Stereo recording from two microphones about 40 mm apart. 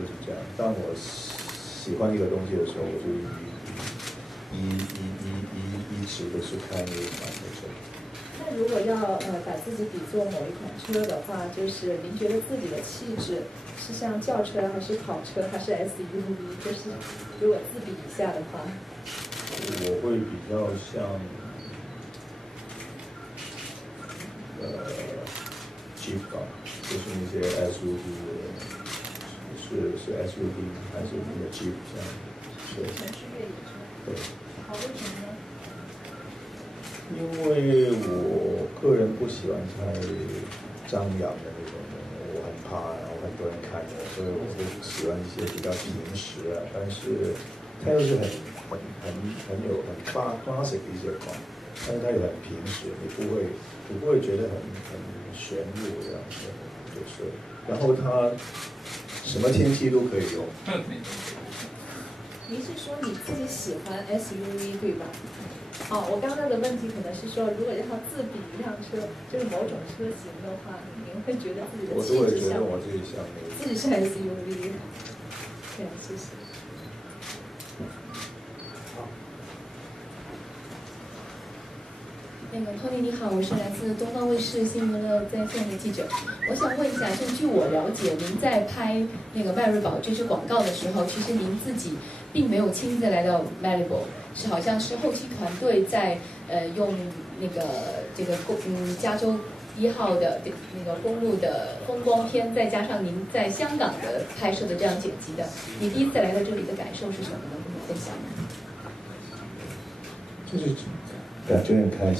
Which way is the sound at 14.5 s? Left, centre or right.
Centre.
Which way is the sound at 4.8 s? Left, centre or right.
Centre.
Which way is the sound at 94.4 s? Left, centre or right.
Centre.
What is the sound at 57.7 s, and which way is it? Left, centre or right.
A man's voice, centre.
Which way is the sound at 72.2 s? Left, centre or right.
Left.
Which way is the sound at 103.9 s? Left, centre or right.
Centre.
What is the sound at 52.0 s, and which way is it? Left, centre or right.
A man's voice, centre.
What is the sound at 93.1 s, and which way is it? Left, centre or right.
A woman's voice, left.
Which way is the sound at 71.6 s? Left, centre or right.
Centre.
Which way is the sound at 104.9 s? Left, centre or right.
Centre.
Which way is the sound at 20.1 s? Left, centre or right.
Centre.